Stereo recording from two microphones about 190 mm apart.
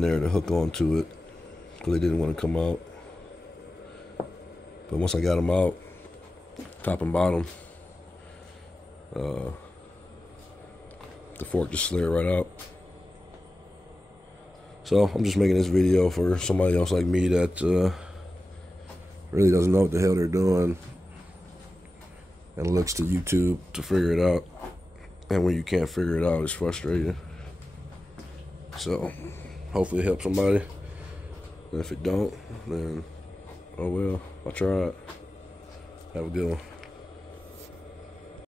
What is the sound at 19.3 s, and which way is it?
Speech, 15° right (ahead or behind).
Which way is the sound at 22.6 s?
15° right (ahead or behind).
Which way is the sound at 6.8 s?
10° left (ahead or behind).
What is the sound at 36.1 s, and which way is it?
Speech, centre (ahead or behind).